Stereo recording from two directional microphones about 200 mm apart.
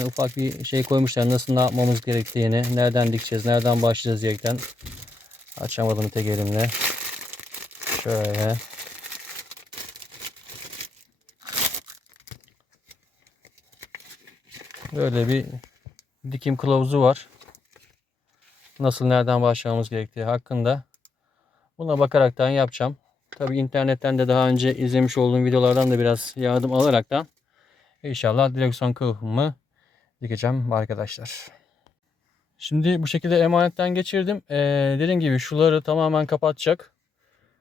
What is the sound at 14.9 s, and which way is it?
Speech, 10° right (ahead or behind).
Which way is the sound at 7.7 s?
5° right (ahead or behind).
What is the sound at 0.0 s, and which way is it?
Speech, 15° right (ahead or behind).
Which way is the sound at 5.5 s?
10° right (ahead or behind).